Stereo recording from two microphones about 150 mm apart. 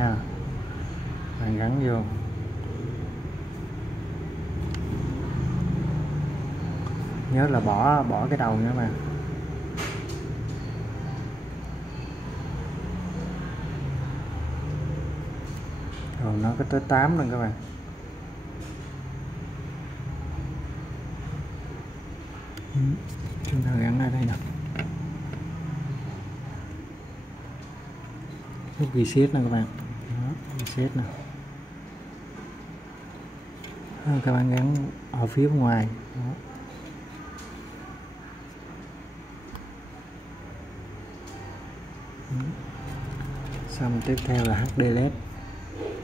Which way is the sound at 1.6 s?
30° left (ahead or behind).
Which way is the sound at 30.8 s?
25° left (ahead or behind).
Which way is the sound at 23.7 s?
20° left (ahead or behind).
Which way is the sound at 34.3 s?
25° left (ahead or behind).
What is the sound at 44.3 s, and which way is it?
Speech, 30° left (ahead or behind).